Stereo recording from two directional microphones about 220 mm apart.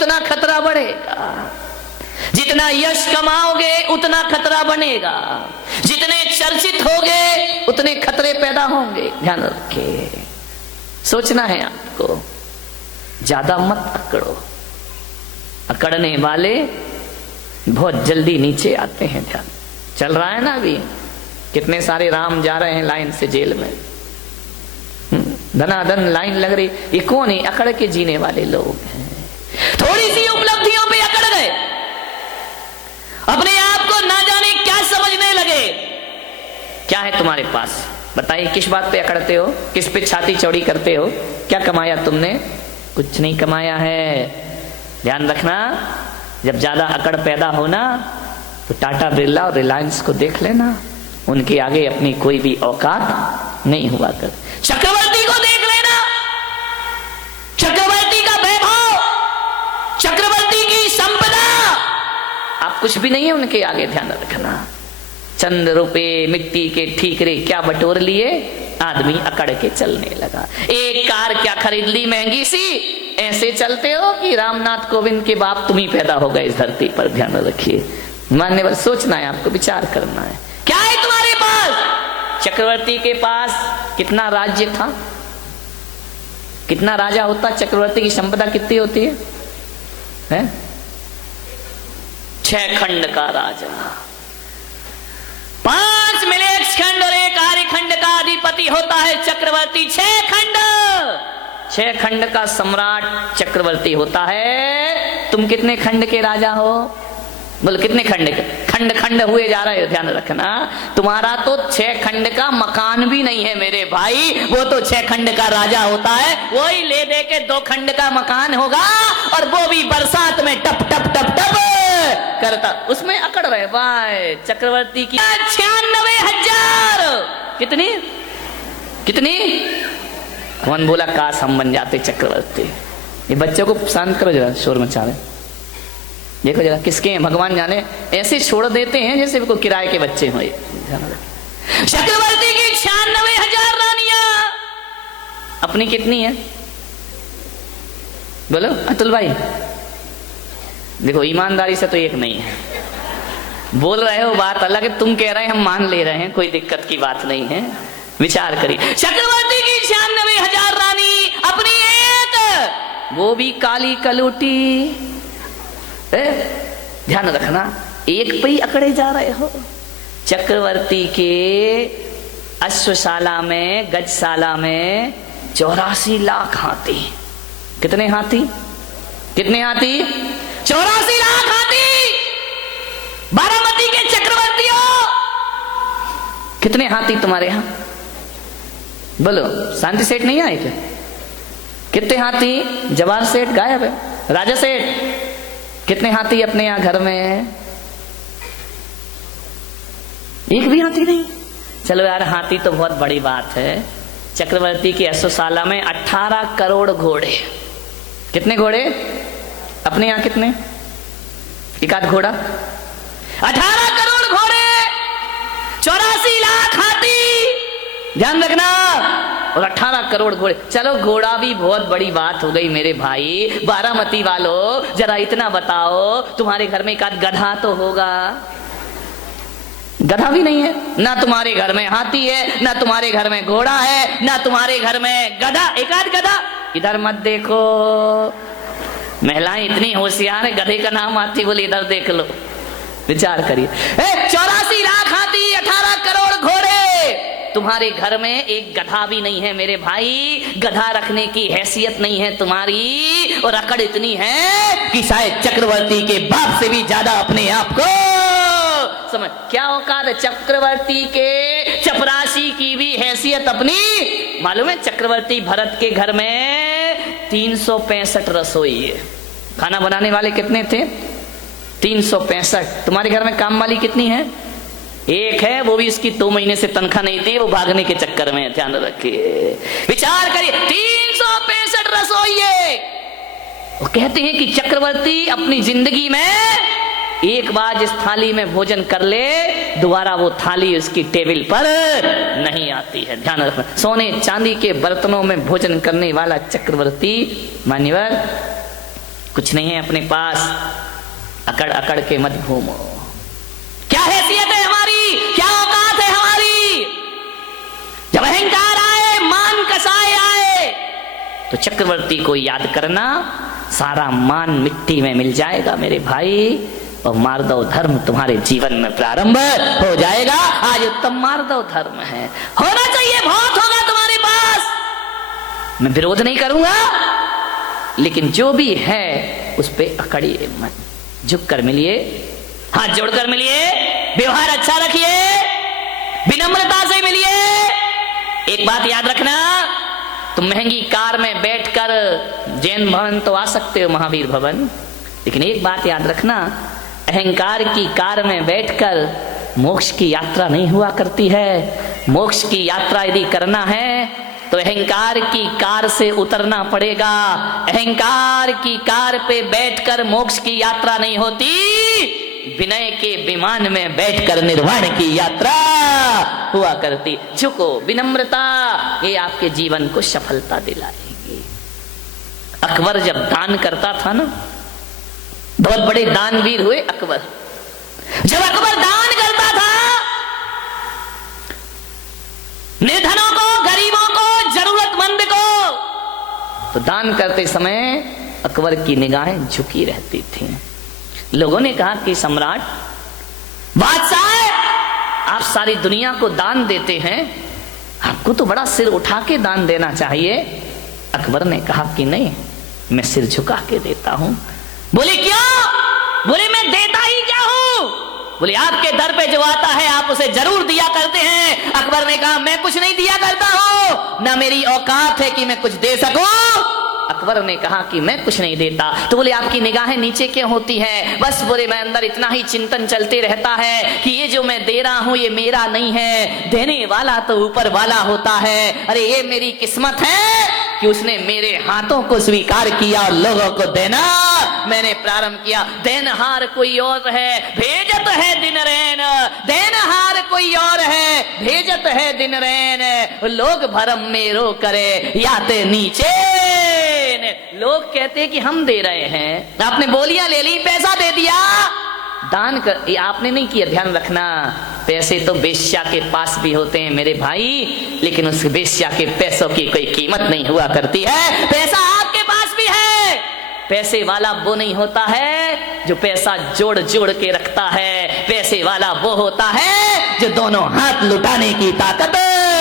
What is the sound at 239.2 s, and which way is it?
A woman's voice, 5° left (ahead or behind).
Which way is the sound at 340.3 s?
5° left (ahead or behind).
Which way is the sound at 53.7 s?
5° left (ahead or behind).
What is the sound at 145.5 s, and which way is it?
A man's voice, 10° left (ahead or behind).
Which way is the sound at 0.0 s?
5° left (ahead or behind).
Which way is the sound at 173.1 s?
10° left (ahead or behind).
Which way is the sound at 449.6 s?
5° left (ahead or behind).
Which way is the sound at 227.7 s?
25° left (ahead or behind).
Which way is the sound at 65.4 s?
10° left (ahead or behind).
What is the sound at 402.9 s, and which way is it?
A man's voice, 10° left (ahead or behind).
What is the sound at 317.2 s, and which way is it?
A man's voice, 20° left (ahead or behind).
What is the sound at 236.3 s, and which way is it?
A man's voice, 10° left (ahead or behind).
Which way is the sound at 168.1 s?
5° left (ahead or behind).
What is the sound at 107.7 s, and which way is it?
Speech, 5° left (ahead or behind).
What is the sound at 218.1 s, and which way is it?
A man's voice, 5° left (ahead or behind).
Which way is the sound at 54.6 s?
5° left (ahead or behind).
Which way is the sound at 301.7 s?
10° left (ahead or behind).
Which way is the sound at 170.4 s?
10° left (ahead or behind).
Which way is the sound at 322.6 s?
5° left (ahead or behind).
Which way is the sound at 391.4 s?
10° left (ahead or behind).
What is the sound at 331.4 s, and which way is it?
A woman's voice, 10° left (ahead or behind).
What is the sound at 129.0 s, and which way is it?
Speech, 5° left (ahead or behind).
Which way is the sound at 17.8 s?
10° left (ahead or behind).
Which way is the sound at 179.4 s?
5° left (ahead or behind).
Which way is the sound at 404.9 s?
5° left (ahead or behind).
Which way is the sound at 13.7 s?
20° left (ahead or behind).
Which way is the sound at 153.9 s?
5° left (ahead or behind).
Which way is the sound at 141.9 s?
5° left (ahead or behind).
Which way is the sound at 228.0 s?
10° left (ahead or behind).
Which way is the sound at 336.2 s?
5° left (ahead or behind).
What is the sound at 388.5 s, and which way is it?
A woman's voice, 10° left (ahead or behind).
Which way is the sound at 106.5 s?
25° left (ahead or behind).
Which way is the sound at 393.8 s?
10° left (ahead or behind).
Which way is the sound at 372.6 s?
10° left (ahead or behind).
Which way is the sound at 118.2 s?
5° left (ahead or behind).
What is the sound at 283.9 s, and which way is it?
Speech, 5° left (ahead or behind).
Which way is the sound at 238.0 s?
25° left (ahead or behind).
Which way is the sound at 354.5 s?
5° left (ahead or behind).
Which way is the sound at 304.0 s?
5° left (ahead or behind).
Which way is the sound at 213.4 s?
5° left (ahead or behind).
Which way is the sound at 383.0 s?
5° left (ahead or behind).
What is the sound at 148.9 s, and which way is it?
A man's voice, 10° left (ahead or behind).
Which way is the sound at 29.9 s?
5° left (ahead or behind).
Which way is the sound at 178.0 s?
15° left (ahead or behind).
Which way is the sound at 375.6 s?
5° left (ahead or behind).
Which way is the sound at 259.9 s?
5° left (ahead or behind).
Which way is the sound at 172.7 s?
5° left (ahead or behind).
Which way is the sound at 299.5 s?
10° left (ahead or behind).